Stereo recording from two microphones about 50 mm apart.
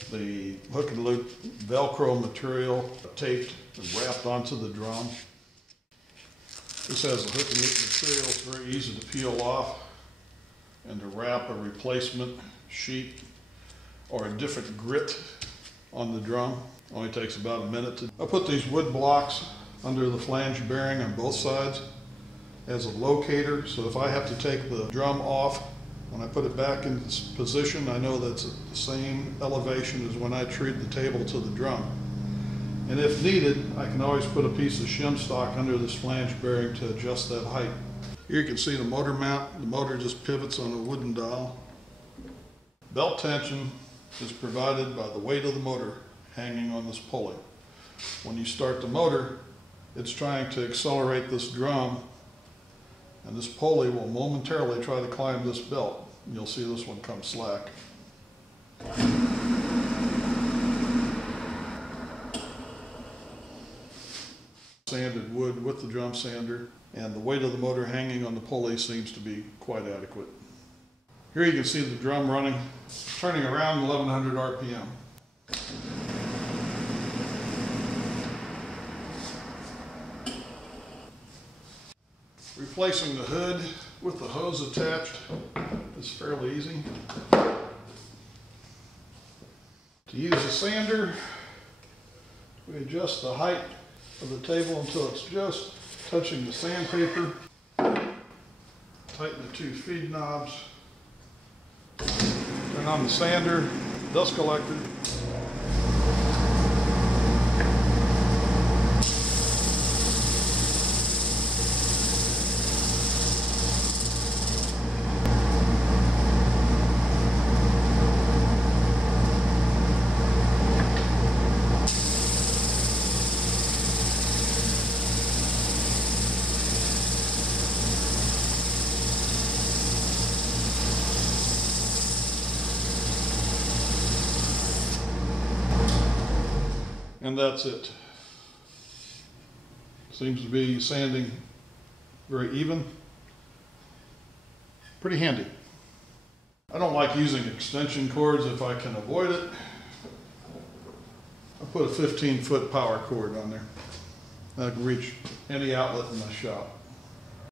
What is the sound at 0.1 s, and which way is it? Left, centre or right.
Speech, centre.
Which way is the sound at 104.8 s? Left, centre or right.
Right.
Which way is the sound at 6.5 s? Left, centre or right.
Centre.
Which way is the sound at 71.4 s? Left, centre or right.
Centre.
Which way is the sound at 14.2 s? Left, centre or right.
Centre.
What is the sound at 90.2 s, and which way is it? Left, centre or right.
A man's voice, centre.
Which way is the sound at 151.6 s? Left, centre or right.
Centre.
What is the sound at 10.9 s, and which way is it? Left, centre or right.
Speech, centre.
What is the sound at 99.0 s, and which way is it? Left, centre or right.
Speech, centre.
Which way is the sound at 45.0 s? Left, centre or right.
Centre.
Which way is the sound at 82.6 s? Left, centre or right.
Centre.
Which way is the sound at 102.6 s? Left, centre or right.
Centre.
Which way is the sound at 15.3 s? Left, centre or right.
Centre.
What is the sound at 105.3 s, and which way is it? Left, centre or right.
Vehicle, centre.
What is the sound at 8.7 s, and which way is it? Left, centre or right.
Speech, centre.